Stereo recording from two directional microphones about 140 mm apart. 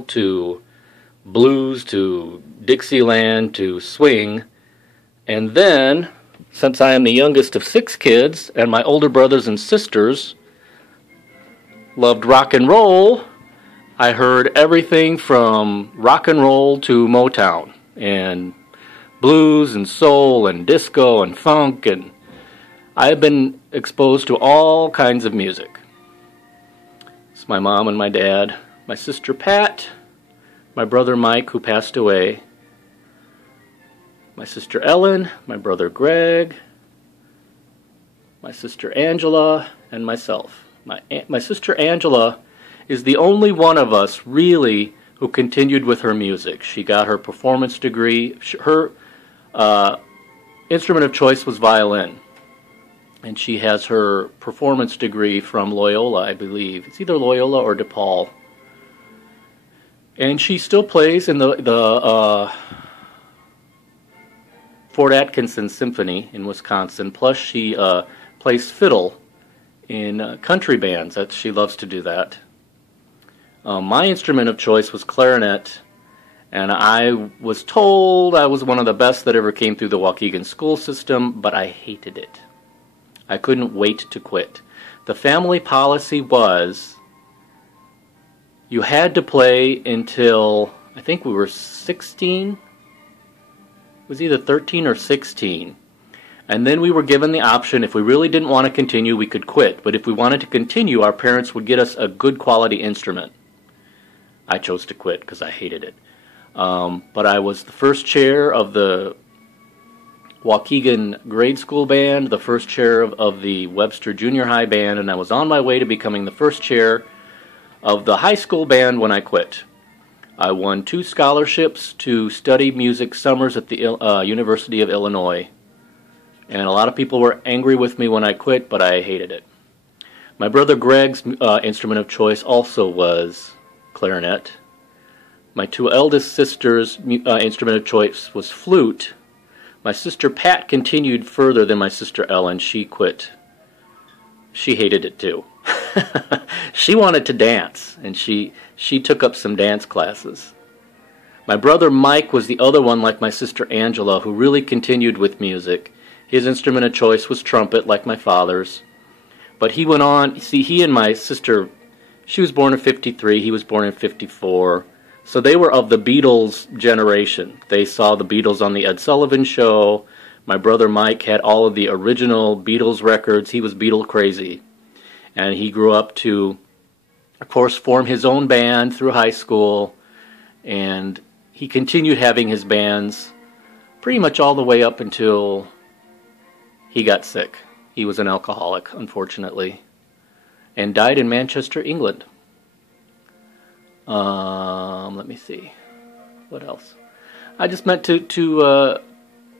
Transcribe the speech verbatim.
to blues to Dixieland to swing. And then, since I am the youngest of six kids and my older brothers and sisters loved rock and roll, I heard everything from rock and roll to Motown and blues and soul and disco and funk, and I've been exposed to all kinds of music. It's my mom and my dad, my sister Pat, my brother Mike, who passed away, my sister Ellen, my brother Greg, my sister Angela, and myself. My, my sister Angela is the only one of us really who continued with her music. She got her performance degree. Her uh, instrument of choice was violin, and she has her performance degree from Loyola, I believe. It's either Loyola or DePaul. And she still plays in the, the uh, Fort Atkinson Symphony in Wisconsin, plus she uh, plays fiddle in uh, country bands. That she loves to do that. Um, my instrument of choice was clarinet, and I was told I was one of the best that ever came through the Waukegan school system, but I hated it. I couldn't wait to quit. The family policy was you had to play until, I think we were sixteen. It was either thirteen or sixteen. And then we were given the option, if we really didn't want to continue, we could quit. But if we wanted to continue, our parents would get us a good quality instrument. I chose to quit because I hated it. Um, but I was the first chair of the Waukegan grade school band, the first chair of, of the Webster Junior High band, and I was on my way to becoming the first chair of the high school band when I quit. I won two scholarships to study music summers at the uh, University of Illinois. And a lot of people were angry with me when I quit, but I hated it. My brother Greg's uh, instrument of choice also was clarinet. My two eldest sisters' uh, instrument of choice was flute. My sister Pat continued further than my sister Ellen. She quit. She hated it too. She wanted to dance, and she, she took up some dance classes. My brother Mike was the other one, like my sister Angela, who really continued with music. His instrument of choice was trumpet, like my father's. But he went on, see, he and my sister, she was born in fifty-three, he was born in fifty-four. So they were of the Beatles generation. They saw the Beatles on the Ed Sullivan Show. My brother Mike had all of the original Beatles records. He was Beatle crazy. And he grew up to, of course, form his own band through high school. And he continued having his bands pretty much all the way up until he got sick. He was an alcoholic, unfortunately, and died in Manchester, England. Um, let me see. What else? I just meant to, to uh,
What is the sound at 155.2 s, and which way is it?
A man's voice, 15° left (ahead or behind).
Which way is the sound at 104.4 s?
20° left (ahead or behind).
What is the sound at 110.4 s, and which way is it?
Speech, 20° left (ahead or behind).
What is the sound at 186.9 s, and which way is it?
Speech, 20° left (ahead or behind).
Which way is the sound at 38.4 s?
20° left (ahead or behind).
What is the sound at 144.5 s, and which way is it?
Speech, 20° left (ahead or behind).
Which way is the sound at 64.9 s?
20° left (ahead or behind).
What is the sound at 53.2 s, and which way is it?
Speech, 20° left (ahead or behind).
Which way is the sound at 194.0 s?
20° left (ahead or behind).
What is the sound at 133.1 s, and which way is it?
Speech, 20° left (ahead or behind).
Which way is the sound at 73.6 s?
15° left (ahead or behind).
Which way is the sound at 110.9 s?
15° left (ahead or behind).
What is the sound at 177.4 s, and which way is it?
Speech, 20° left (ahead or behind).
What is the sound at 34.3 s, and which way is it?
Speech, 20° left (ahead or behind).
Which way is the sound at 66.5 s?
20° left (ahead or behind).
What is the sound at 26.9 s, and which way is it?
Speech, 15° left (ahead or behind).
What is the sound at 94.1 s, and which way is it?
Speech, 20° left (ahead or behind).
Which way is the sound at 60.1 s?
20° left (ahead or behind).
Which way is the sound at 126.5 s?
20° left (ahead or behind).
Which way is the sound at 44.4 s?
20° left (ahead or behind).